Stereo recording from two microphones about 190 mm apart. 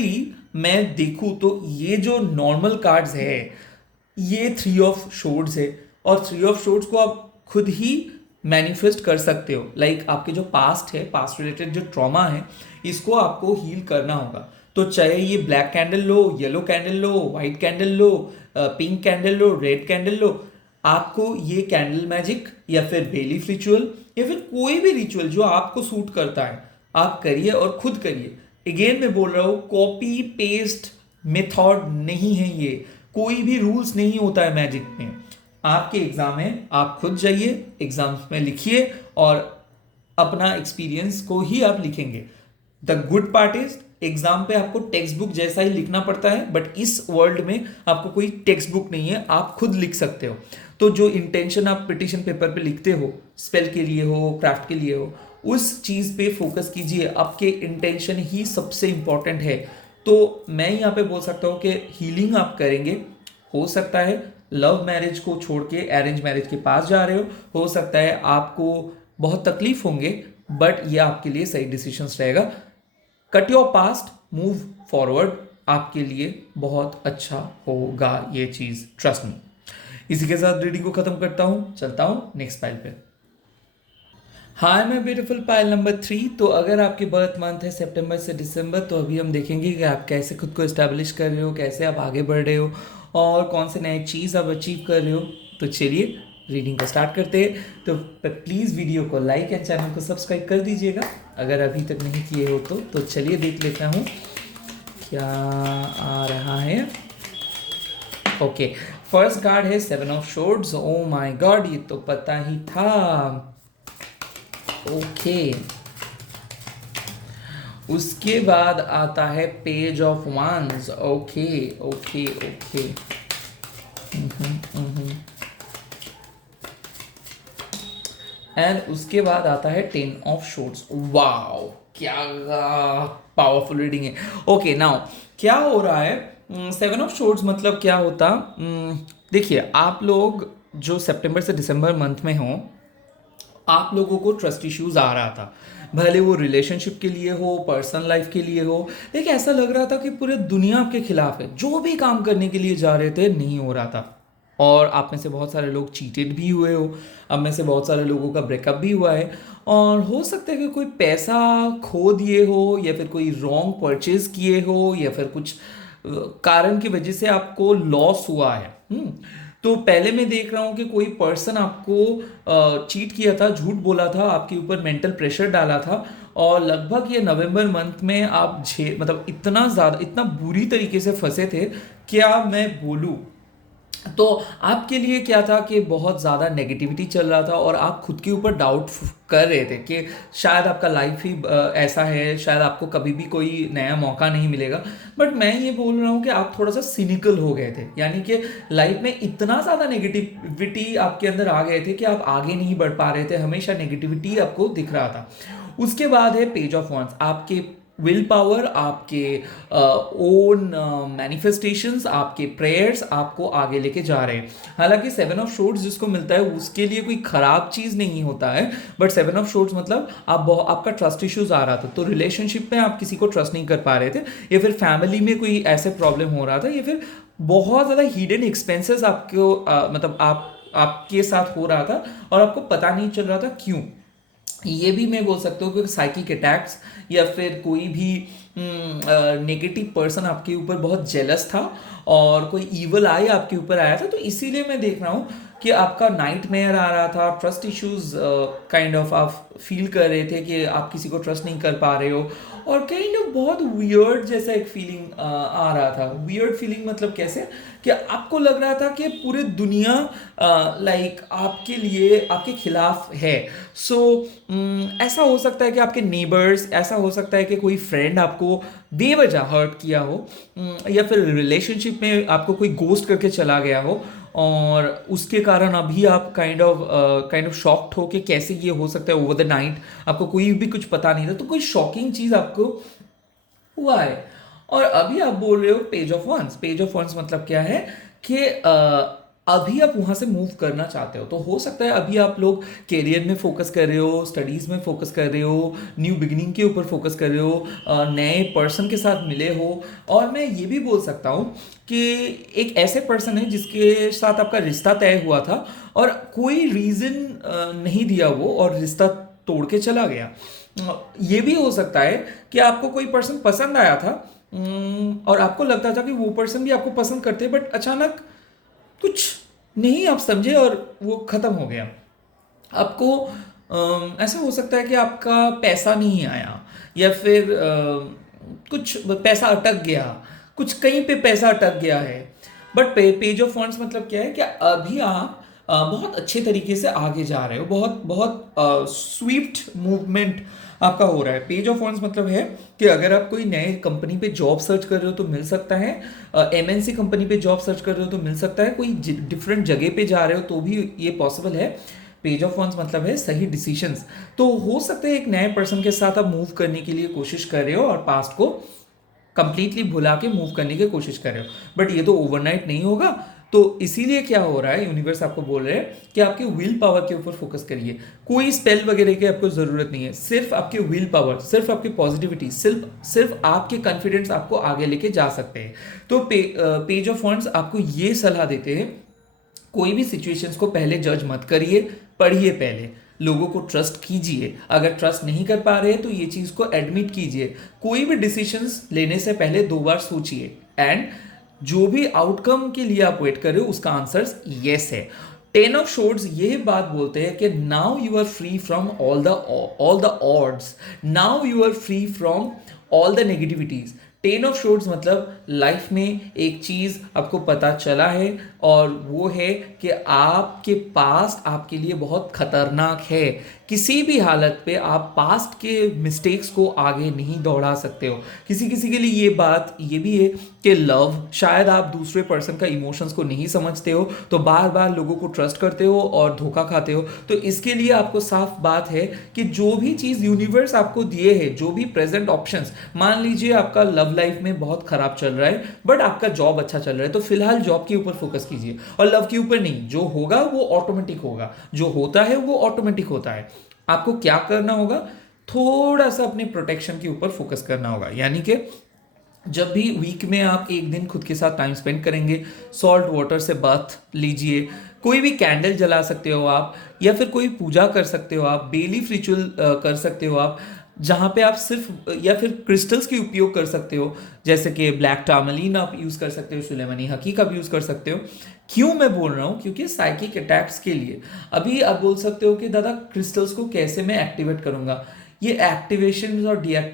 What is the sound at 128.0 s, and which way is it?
Music, 60° left (ahead or behind).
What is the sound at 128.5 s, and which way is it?
Speech, 60° left (ahead or behind).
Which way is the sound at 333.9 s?
35° left (ahead or behind).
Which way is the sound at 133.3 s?
50° left (ahead or behind).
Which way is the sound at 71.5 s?
50° left (ahead or behind).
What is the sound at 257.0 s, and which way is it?
Speech, 50° left (ahead or behind).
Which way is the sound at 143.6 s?
40° left (ahead or behind).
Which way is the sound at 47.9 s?
45° left (ahead or behind).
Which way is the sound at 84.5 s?
40° left (ahead or behind).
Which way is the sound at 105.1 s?
55° left (ahead or behind).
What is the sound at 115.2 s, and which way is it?
Speech, 60° left (ahead or behind).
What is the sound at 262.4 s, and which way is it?
Speech, 55° left (ahead or behind).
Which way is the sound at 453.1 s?
50° left (ahead or behind).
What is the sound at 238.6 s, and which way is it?
Speech, 45° left (ahead or behind).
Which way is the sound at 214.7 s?
55° left (ahead or behind).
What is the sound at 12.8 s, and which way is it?
Speech, 40° left (ahead or behind).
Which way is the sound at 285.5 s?
55° left (ahead or behind).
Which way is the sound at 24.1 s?
40° left (ahead or behind).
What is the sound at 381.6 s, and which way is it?
Speech, 50° left (ahead or behind).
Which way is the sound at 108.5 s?
60° left (ahead or behind).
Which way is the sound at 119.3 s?
55° left (ahead or behind).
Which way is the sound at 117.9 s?
60° left (ahead or behind).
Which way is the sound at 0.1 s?
45° left (ahead or behind).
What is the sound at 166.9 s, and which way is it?
A man's voice, 55° left (ahead or behind).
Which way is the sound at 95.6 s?
50° left (ahead or behind).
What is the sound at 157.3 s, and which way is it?
Speech, 35° left (ahead or behind).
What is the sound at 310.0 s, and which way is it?
Speech, 50° left (ahead or behind).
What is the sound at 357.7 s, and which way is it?
Speech, 55° left (ahead or behind).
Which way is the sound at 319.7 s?
50° left (ahead or behind).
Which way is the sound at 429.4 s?
55° left (ahead or behind).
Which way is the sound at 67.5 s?
50° left (ahead or behind).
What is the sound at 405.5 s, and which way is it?
Speech, 55° left (ahead or behind).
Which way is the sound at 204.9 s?
55° left (ahead or behind).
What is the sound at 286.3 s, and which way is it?
Speech, 50° left (ahead or behind).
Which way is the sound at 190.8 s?
55° left (ahead or behind).